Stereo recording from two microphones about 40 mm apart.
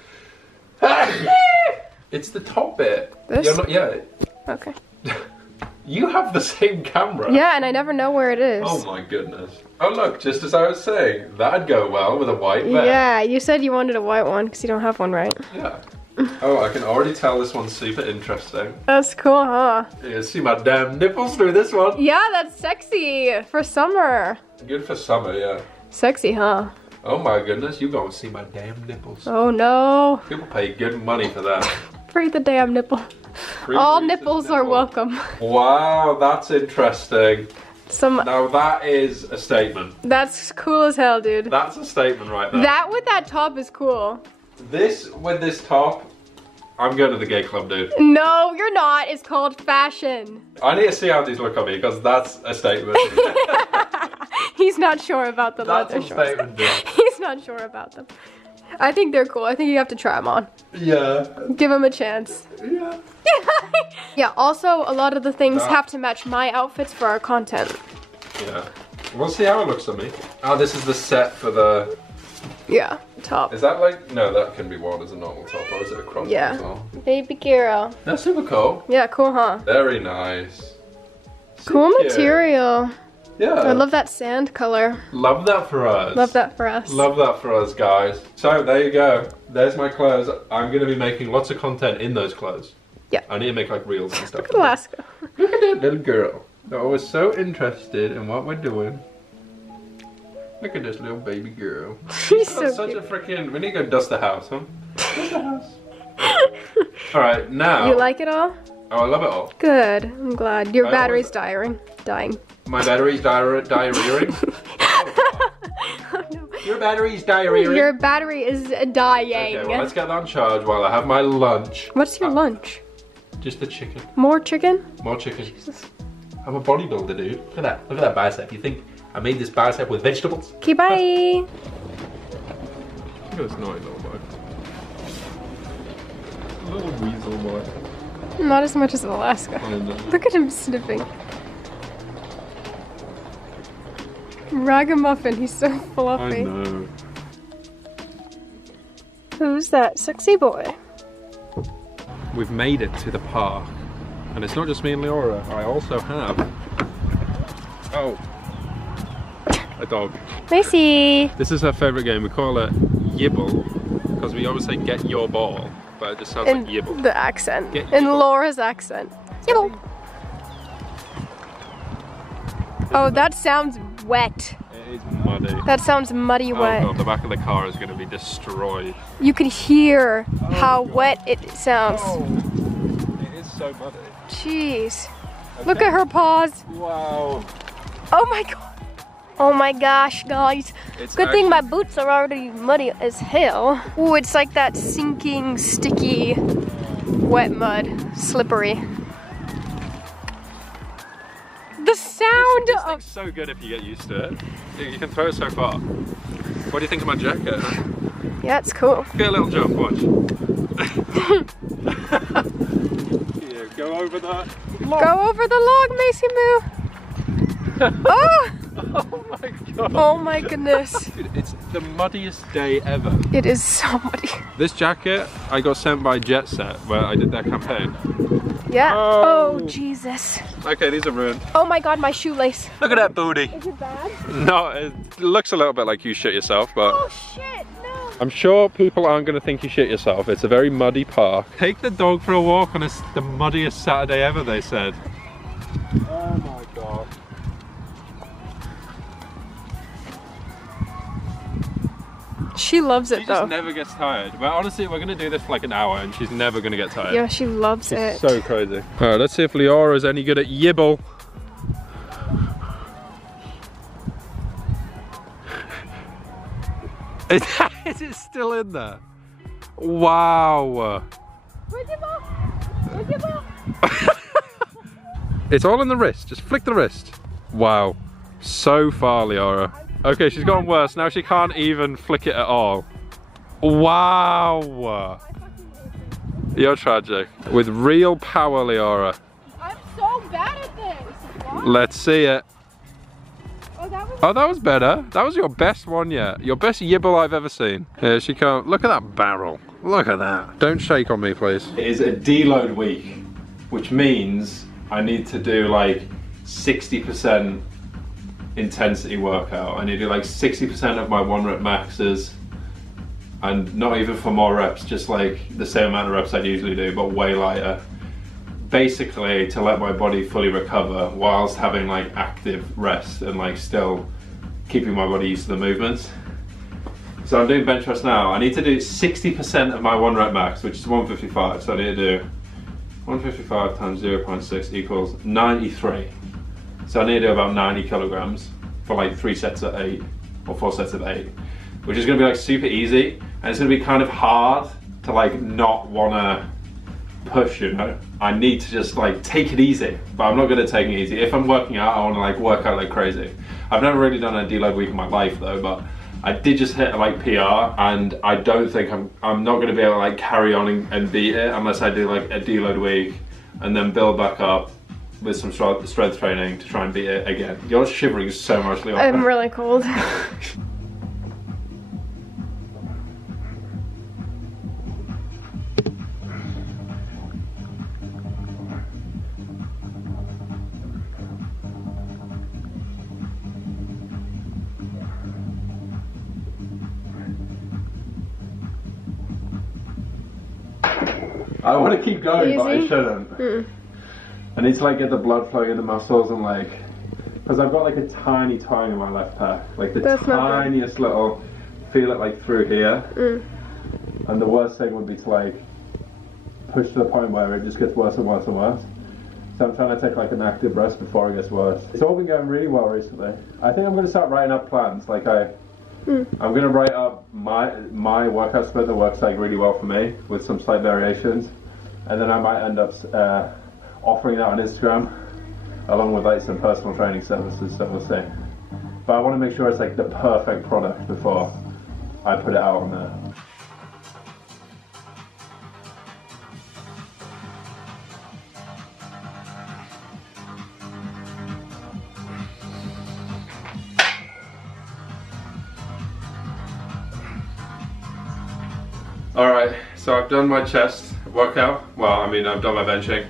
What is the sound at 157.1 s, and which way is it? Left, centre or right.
Vehicle, right.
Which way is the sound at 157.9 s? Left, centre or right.
Centre.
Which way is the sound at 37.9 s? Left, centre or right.
Centre.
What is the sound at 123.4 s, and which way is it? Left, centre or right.
Speech, centre.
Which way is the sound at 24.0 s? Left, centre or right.
Centre.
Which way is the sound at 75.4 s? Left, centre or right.
Right.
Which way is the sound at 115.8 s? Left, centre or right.
Centre.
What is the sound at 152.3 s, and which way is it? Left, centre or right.
Speech, centre.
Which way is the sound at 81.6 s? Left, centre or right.
Centre.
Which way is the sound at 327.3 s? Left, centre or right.
Centre.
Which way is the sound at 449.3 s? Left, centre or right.
Centre.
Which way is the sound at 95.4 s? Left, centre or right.
Centre.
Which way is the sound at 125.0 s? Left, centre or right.
Centre.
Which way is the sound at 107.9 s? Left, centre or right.
Centre.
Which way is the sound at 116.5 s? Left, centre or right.
Centre.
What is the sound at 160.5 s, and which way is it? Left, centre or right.
Speech, centre.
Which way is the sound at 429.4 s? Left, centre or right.
Left.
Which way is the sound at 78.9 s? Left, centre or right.
Centre.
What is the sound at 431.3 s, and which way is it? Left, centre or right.
Speech, left.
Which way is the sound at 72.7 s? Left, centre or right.
Right.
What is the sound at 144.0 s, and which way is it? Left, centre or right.
A woman's voice, centre.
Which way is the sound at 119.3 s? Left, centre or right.
Centre.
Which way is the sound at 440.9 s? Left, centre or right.
Centre.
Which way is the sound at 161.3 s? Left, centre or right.
Right.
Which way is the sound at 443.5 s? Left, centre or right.
Centre.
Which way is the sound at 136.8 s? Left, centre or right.
Centre.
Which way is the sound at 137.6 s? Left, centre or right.
Centre.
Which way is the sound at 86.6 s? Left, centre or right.
Centre.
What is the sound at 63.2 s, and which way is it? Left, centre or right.
Speech, centre.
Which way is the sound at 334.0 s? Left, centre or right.
Centre.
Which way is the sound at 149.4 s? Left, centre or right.
Right.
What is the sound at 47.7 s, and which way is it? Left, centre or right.
Speech, centre.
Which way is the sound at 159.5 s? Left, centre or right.
Right.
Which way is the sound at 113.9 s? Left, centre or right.
Centre.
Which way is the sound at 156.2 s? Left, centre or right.
Centre.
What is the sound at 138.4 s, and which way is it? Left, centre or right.
Speech, centre.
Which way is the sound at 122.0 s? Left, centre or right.
Centre.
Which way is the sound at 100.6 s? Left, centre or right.
Centre.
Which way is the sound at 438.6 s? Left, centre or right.
Centre.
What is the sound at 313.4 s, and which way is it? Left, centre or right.
Speech, centre.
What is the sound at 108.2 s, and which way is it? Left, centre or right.
A woman's voice, centre.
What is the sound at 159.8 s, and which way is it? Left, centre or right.
Speech, right.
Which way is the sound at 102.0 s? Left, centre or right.
Centre.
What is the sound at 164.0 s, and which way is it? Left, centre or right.
Speech, centre.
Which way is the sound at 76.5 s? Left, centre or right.
Centre.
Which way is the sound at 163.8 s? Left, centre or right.
Right.